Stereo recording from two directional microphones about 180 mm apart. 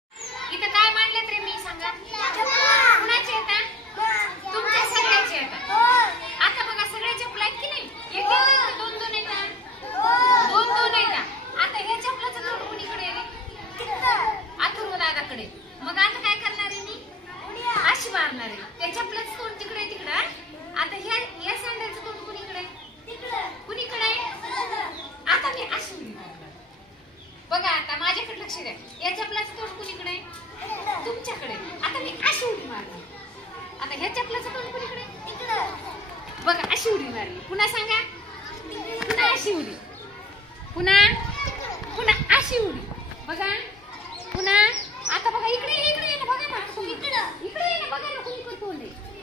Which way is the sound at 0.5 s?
Centre (ahead or behind).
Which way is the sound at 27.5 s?
Centre (ahead or behind).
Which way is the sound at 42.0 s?
5° right (ahead or behind).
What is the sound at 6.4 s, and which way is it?
Children playing, centre (ahead or behind).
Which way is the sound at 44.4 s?
5° right (ahead or behind).